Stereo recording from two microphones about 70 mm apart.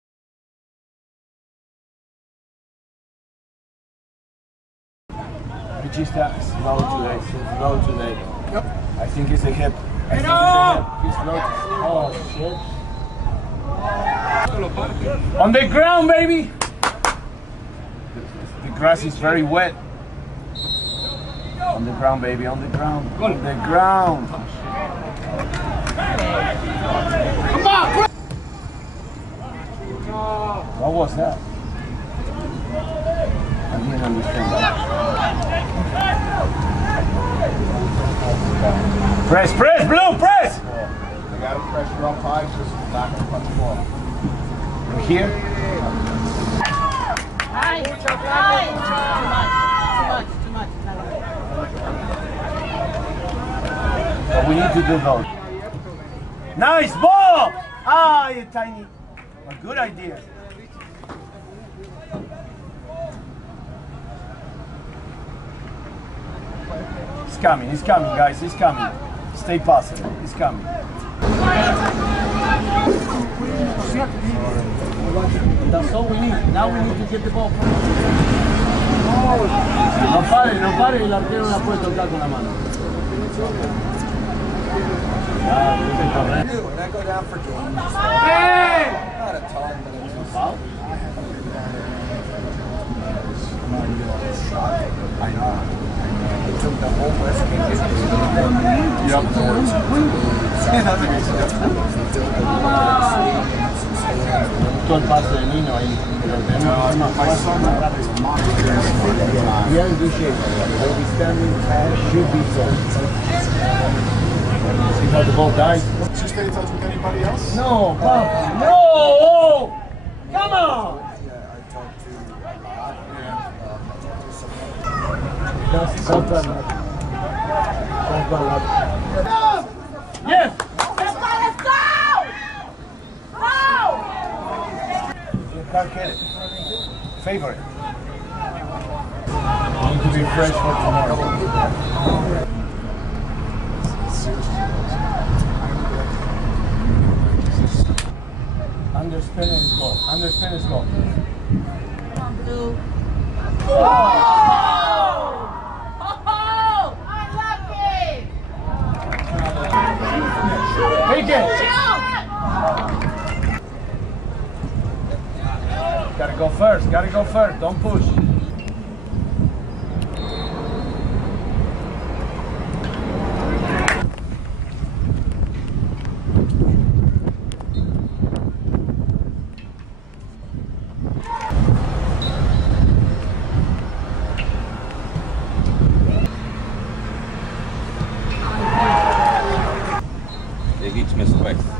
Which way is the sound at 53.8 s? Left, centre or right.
Centre.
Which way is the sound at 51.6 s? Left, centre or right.
Centre.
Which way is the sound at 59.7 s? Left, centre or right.
Left.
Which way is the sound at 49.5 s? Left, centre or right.
Left.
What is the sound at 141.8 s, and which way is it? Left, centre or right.
Speech, right.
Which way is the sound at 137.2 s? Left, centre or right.
Left.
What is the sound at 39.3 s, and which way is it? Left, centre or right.
A man's voice, left.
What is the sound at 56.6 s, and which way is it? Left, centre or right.
A man's voice, left.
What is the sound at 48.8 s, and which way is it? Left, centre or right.
Run, left.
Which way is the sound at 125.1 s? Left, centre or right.
Centre.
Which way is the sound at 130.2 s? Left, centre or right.
Centre.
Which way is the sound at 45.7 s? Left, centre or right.
Right.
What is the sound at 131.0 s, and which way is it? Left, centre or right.
Chatter, right.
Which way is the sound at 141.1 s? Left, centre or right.
Right.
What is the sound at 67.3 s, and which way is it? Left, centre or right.
Speech, left.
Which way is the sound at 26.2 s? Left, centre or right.
Centre.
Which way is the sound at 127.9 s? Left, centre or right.
Right.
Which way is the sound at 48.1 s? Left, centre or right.
Left.